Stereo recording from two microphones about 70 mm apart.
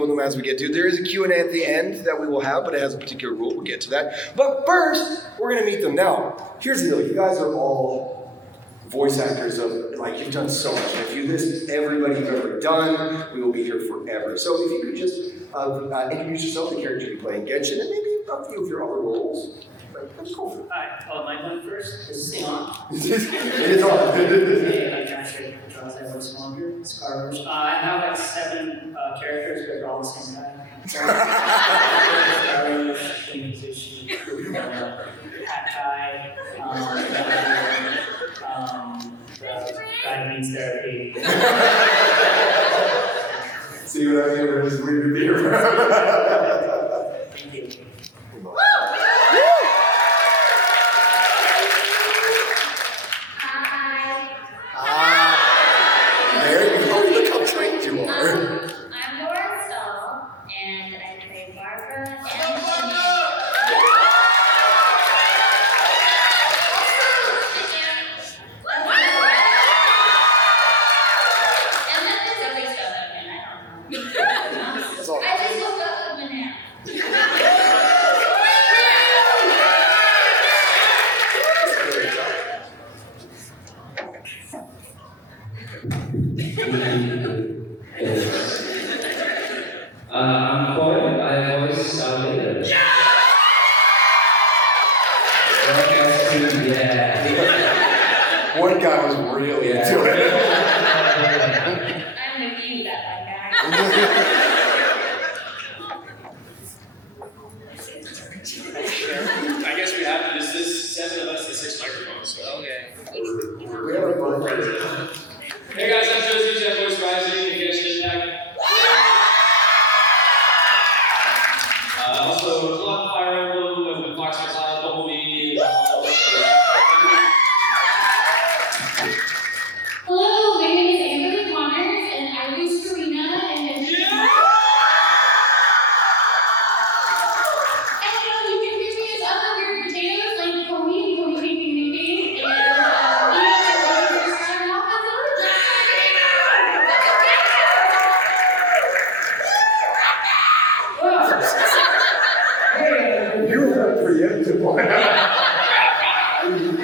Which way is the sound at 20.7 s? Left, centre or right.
Right.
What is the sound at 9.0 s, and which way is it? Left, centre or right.
A man's voice, right.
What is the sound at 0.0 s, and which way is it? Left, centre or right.
A man's voice, centre.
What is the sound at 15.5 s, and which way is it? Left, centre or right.
A man's voice, right.